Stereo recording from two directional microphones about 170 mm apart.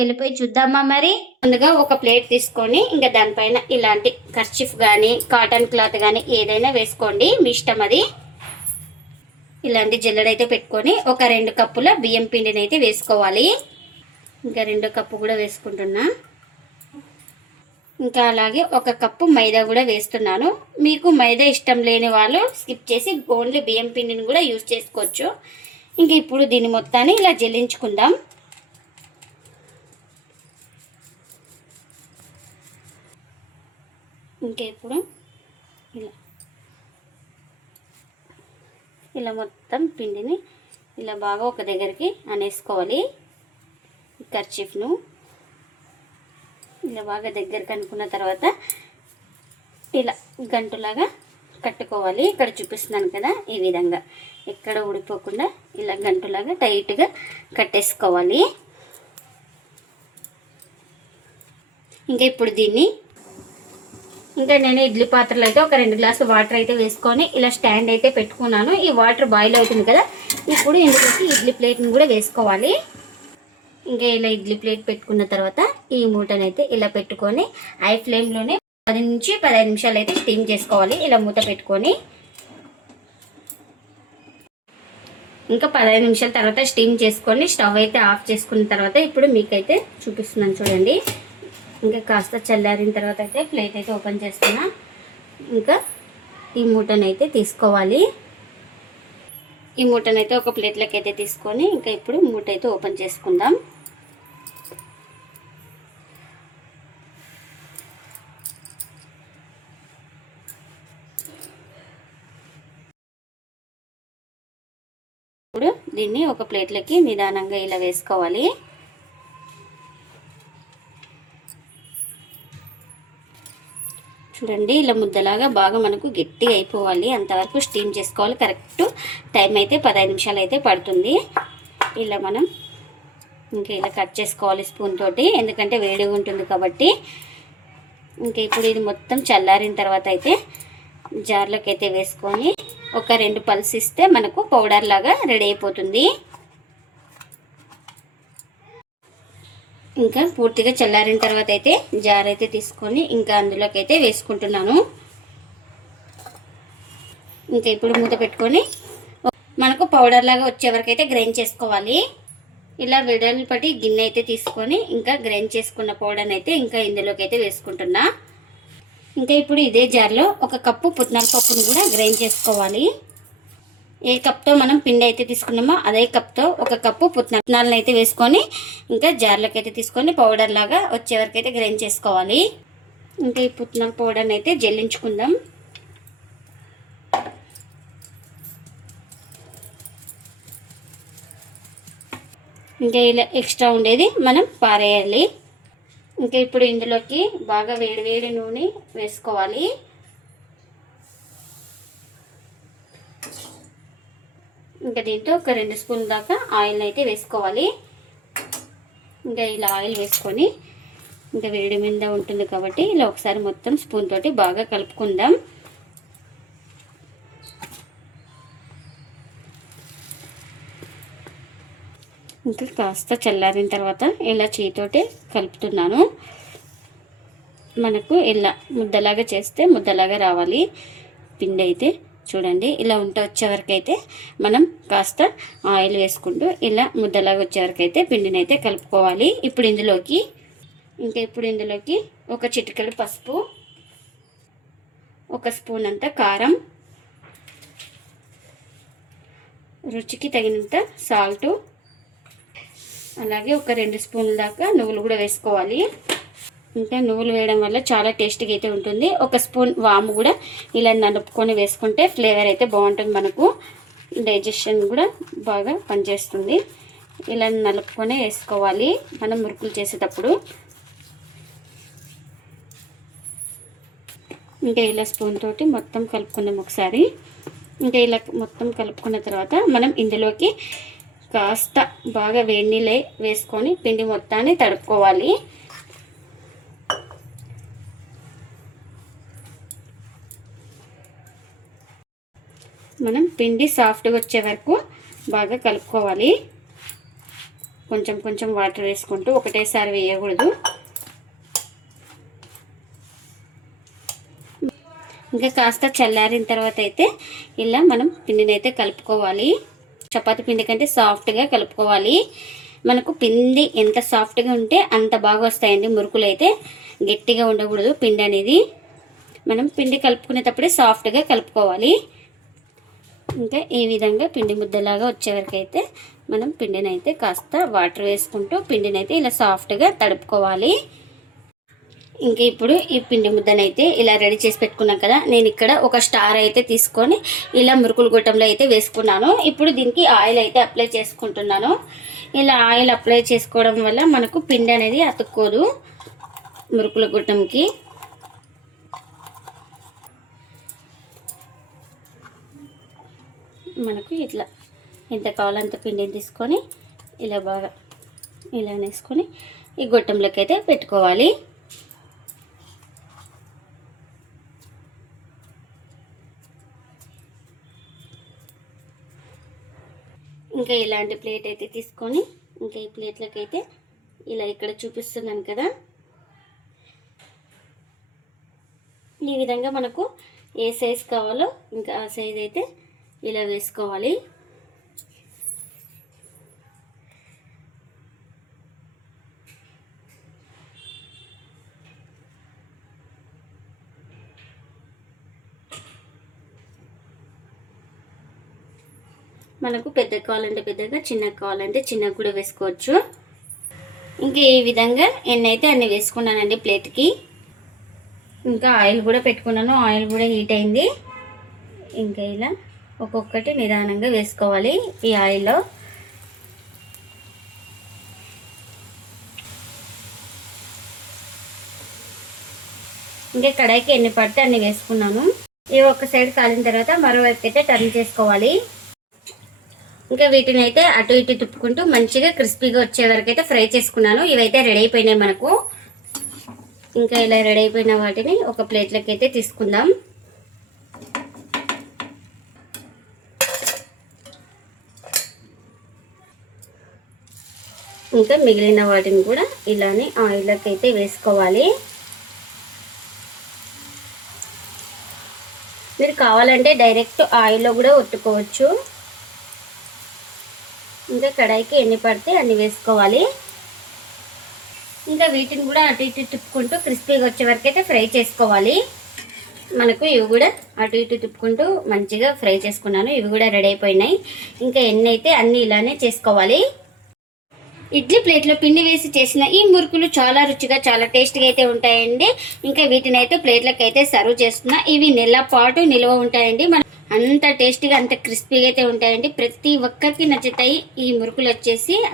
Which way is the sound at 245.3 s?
45° right (ahead or behind).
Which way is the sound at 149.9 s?
60° right (ahead or behind).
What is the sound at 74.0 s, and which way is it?
Speech, 35° right (ahead or behind).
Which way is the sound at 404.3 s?
35° right (ahead or behind).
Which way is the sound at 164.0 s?
50° right (ahead or behind).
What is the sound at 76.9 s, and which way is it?
A woman's voice, 55° right (ahead or behind).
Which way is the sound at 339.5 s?
45° right (ahead or behind).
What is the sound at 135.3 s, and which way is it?
A woman's voice, 30° right (ahead or behind).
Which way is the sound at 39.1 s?
15° right (ahead or behind).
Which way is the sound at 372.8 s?
25° right (ahead or behind).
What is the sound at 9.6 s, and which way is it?
A woman's voice, 55° right (ahead or behind).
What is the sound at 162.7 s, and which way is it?
A woman's voice, 55° right (ahead or behind).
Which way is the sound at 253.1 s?
50° right (ahead or behind).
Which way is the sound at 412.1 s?
40° right (ahead or behind).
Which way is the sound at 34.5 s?
35° right (ahead or behind).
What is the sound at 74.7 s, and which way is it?
Speech, 65° right (ahead or behind).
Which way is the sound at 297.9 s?
35° right (ahead or behind).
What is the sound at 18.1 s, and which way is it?
A woman's voice, 55° right (ahead or behind).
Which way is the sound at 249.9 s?
45° right (ahead or behind).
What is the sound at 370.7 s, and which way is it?
A woman's voice, 45° right (ahead or behind).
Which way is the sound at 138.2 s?
35° right (ahead or behind).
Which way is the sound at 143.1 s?
30° right (ahead or behind).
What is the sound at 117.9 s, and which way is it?
A woman's voice, 25° right (ahead or behind).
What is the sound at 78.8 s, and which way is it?
Speech, 35° right (ahead or behind).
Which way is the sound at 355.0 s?
30° right (ahead or behind).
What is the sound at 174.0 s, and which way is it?
Speech, 50° right (ahead or behind).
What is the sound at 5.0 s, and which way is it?
A woman's voice, 25° right (ahead or behind).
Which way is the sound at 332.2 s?
45° right (ahead or behind).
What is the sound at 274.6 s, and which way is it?
A woman's voice, 40° right (ahead or behind).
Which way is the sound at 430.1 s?
70° right (ahead or behind).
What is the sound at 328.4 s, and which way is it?
A woman's voice, 30° right (ahead or behind).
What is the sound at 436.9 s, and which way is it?
Speech, 60° right (ahead or behind).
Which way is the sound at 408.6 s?
45° right (ahead or behind).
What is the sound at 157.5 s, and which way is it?
A woman's voice, 55° right (ahead or behind).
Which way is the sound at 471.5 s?
50° right (ahead or behind).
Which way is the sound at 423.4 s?
35° right (ahead or behind).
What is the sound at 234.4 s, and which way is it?
A woman's voice, 40° right (ahead or behind).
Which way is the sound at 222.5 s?
40° right (ahead or behind).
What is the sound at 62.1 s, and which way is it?
Speech, 50° right (ahead or behind).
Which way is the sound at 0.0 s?
20° right (ahead or behind).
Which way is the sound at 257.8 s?
35° right (ahead or behind).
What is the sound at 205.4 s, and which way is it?
A woman's voice, 30° right (ahead or behind).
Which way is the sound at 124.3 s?
45° right (ahead or behind).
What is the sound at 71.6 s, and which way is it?
A woman's voice, 90° right.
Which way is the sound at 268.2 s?
25° right (ahead or behind).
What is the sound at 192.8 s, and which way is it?
Speech, 40° right (ahead or behind).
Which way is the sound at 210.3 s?
50° right (ahead or behind).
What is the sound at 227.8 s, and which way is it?
A woman's voice, 40° right (ahead or behind).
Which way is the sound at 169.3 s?
60° right (ahead or behind).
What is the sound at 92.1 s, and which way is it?
A woman's voice, 50° right (ahead or behind).